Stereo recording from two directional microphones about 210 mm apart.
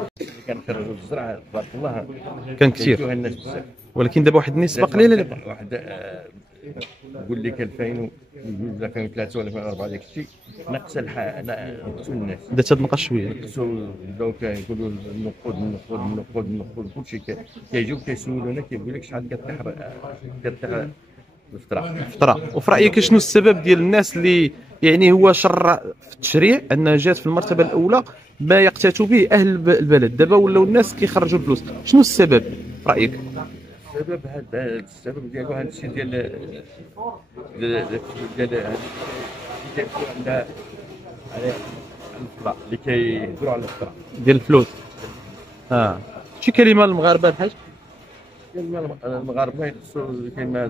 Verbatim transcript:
كان خرجوا الزرع تبارك الله كان كثير الناس بزاف، ولكن دابا واحد النسبه قليله دابا واحد نقول لك ألفين وجوج ألفين وثلاثة ولا ألفين وأربعة داك الشيء نقص نقصوا الناس بدات تنقص شويه نقصوا بداو كيقولوا النقود النقود النقود النقود كلشي كيجيو كيسولونا كيقول لك شحال كتحرق كتحرق الفطره الفطره وفي رايك شنو السبب ديال الناس اللي يعني هو شرع في التشريع انها جات في المرتبه الاولى ما يقتات به اهل البلد دابا ولاو الناس كيخرجوا الفلوس شنو السبب في رايك؟ السبب هذا السبب ديالو هذا الشيء ديال ديال ديال عندها على الفضاء اللي كيهضروا على الفضاء ديال الفلوس اه شي كلمه للمغاربه الحاج؟ كلمه المغاربه يخصو كلمه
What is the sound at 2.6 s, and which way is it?
Speech, centre (ahead or behind).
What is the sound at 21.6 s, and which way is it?
A man's voice, centre (ahead or behind).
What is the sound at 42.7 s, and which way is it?
A man's voice, 5° right (ahead or behind).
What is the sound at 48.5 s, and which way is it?
A man's voice, 5° right (ahead or behind).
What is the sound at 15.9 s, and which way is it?
Speech, 30° right (ahead or behind).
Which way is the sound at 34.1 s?
5° right (ahead or behind).